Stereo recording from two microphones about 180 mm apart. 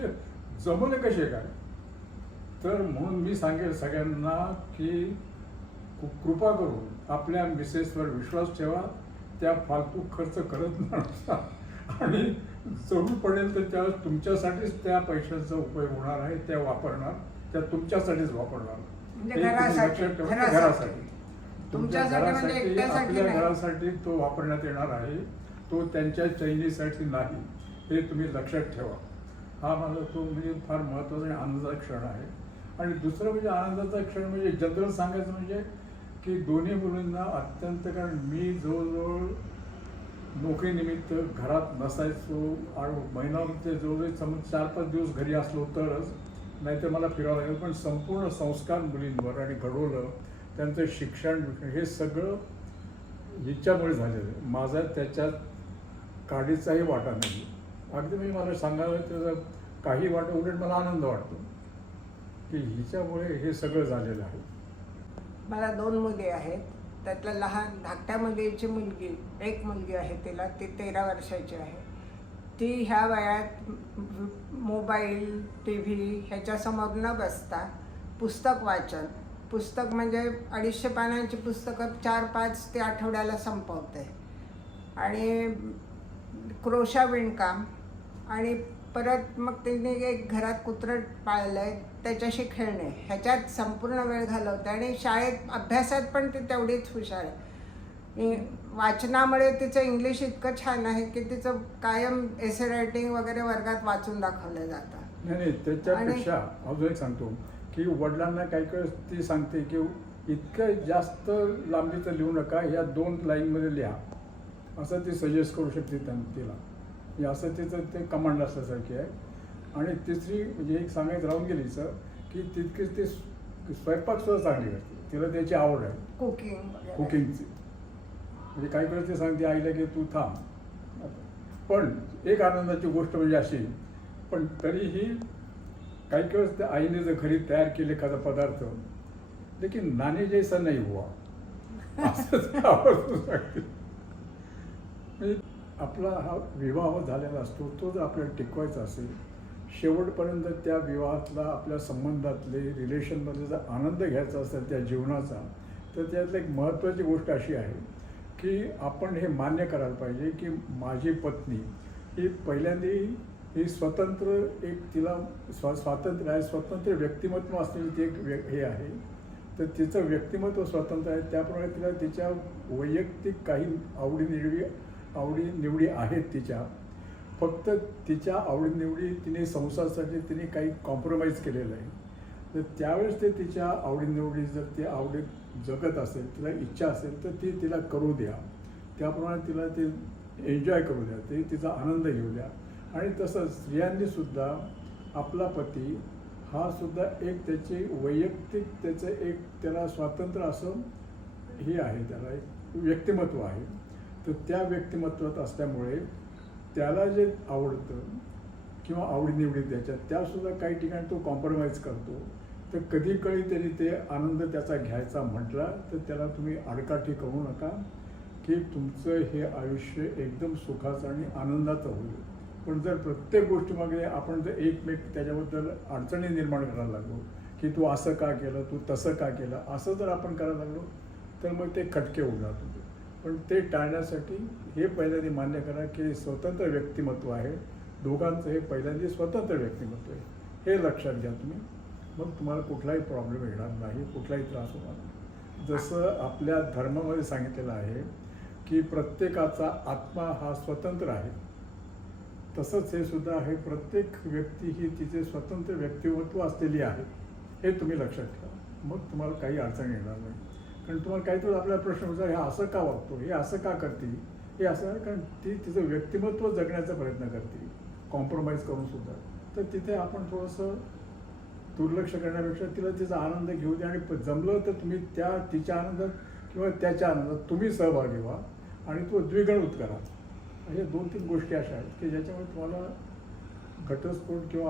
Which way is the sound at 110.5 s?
5° right (ahead or behind).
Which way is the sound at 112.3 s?
5° right (ahead or behind).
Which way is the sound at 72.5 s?
Centre (ahead or behind).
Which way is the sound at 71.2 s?
Centre (ahead or behind).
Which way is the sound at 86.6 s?
Centre (ahead or behind).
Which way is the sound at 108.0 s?
5° right (ahead or behind).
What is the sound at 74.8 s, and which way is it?
A man's voice, centre (ahead or behind).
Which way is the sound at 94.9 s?
Centre (ahead or behind).